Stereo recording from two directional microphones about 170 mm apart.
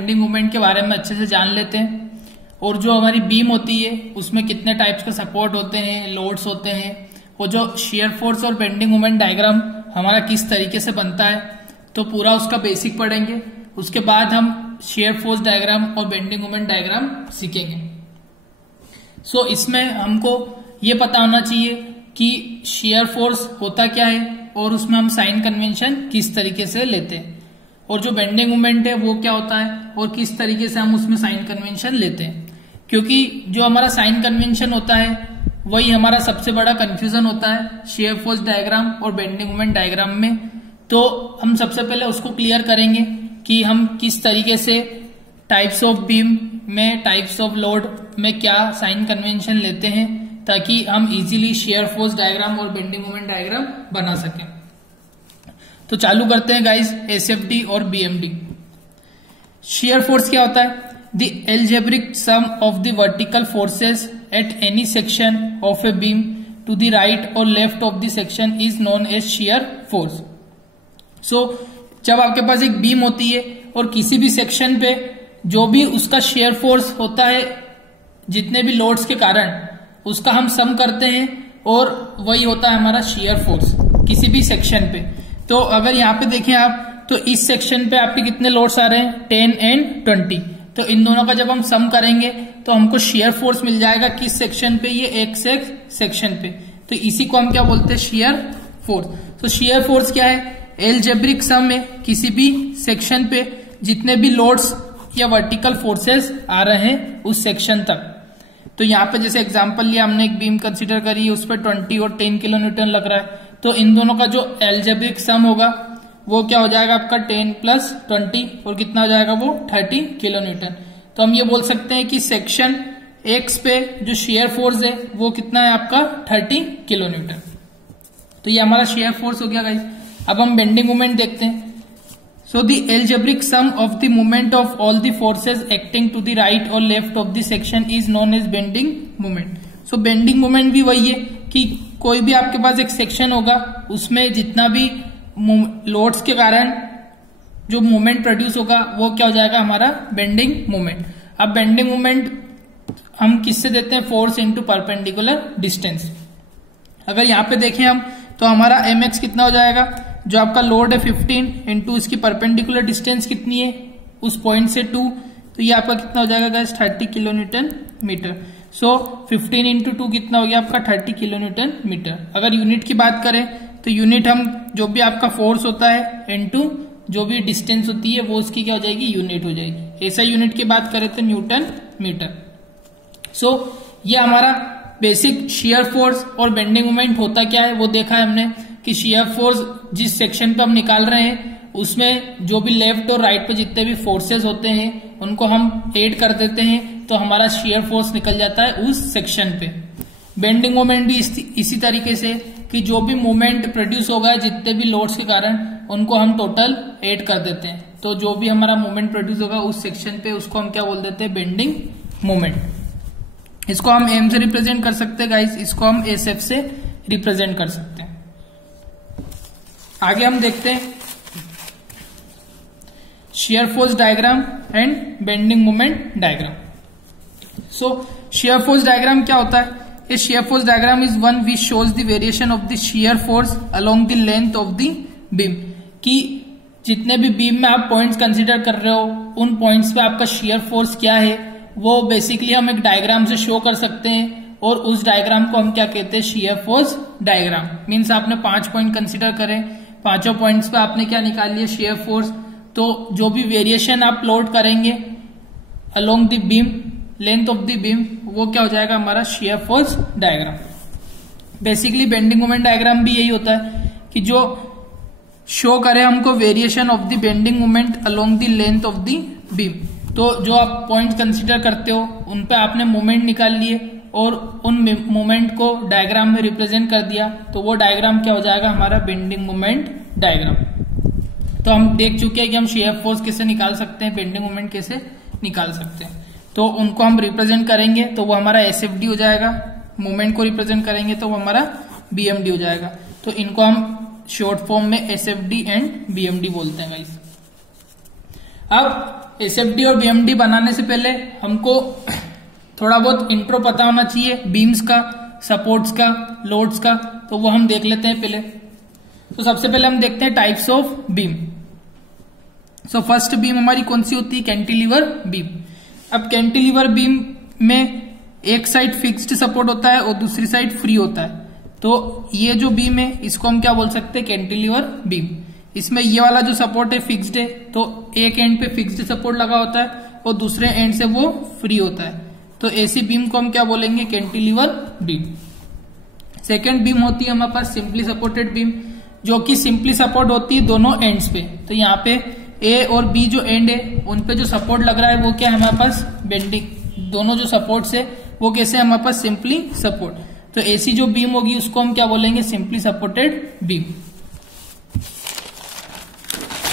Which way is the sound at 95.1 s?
45° left (ahead or behind).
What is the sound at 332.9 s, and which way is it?
A woman's voice, 50° left (ahead or behind).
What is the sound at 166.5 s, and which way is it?
A woman's voice, 40° left (ahead or behind).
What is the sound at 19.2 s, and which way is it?
A woman's voice, 35° left (ahead or behind).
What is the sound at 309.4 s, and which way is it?
A woman's voice, 35° left (ahead or behind).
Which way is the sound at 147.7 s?
45° left (ahead or behind).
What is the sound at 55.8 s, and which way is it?
A woman's voice, 40° left (ahead or behind).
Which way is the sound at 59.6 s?
50° left (ahead or behind).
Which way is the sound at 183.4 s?
40° left (ahead or behind).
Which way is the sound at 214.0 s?
55° left (ahead or behind).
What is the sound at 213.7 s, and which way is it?
Speech, 55° left (ahead or behind).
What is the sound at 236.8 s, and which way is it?
A woman's voice, 40° left (ahead or behind).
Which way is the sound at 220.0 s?
40° left (ahead or behind).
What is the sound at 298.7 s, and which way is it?
A man's voice, 30° left (ahead or behind).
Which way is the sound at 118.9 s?
45° left (ahead or behind).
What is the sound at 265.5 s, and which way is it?
A man's voice, 55° left (ahead or behind).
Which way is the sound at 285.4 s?
45° left (ahead or behind).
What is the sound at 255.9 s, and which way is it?
A man's voice, 40° left (ahead or behind).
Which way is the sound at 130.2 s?
35° left (ahead or behind).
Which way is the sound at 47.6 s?
35° left (ahead or behind).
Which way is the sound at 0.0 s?
55° left (ahead or behind).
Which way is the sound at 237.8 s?
40° left (ahead or behind).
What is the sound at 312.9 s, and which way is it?
A woman's voice, 55° left (ahead or behind).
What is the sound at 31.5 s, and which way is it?
A man's voice, 50° left (ahead or behind).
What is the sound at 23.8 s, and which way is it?
A woman's voice, 45° left (ahead or behind).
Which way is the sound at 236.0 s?
40° left (ahead or behind).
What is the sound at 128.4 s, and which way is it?
A man's voice, 30° left (ahead or behind).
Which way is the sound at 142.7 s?
40° left (ahead or behind).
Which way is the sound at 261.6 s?
45° left (ahead or behind).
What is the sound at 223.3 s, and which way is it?
A woman's voice, 40° left (ahead or behind).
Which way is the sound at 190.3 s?
40° left (ahead or behind).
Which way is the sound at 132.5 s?
50° left (ahead or behind).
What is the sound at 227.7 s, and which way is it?
A man's voice, 35° left (ahead or behind).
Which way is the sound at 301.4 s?
35° left (ahead or behind).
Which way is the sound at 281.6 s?
50° left (ahead or behind).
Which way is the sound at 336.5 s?
55° left (ahead or behind).